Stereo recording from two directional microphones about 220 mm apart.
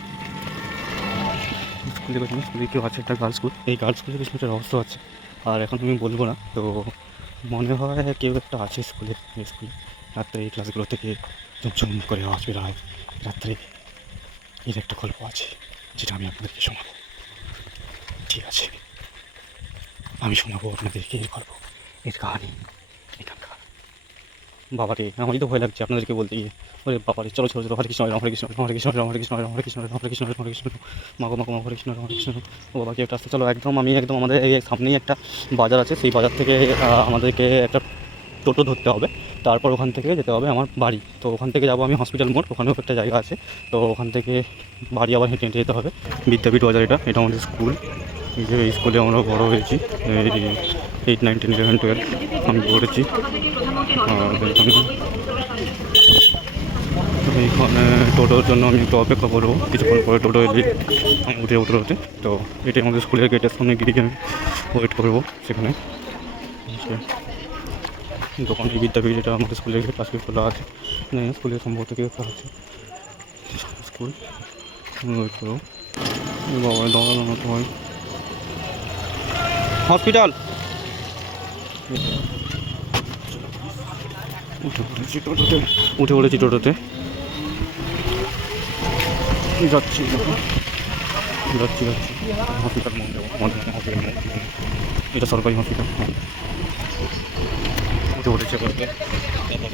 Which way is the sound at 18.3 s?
35° right (ahead or behind).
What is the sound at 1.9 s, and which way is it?
Speech, 15° right (ahead or behind).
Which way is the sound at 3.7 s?
30° right (ahead or behind).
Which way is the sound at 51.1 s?
30° right (ahead or behind).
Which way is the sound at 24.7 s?
20° right (ahead or behind).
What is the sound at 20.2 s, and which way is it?
Speech, 35° right (ahead or behind).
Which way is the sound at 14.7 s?
30° right (ahead or behind).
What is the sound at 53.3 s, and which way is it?
Speech, 15° left (ahead or behind).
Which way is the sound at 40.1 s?
20° right (ahead or behind).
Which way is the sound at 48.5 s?
25° right (ahead or behind).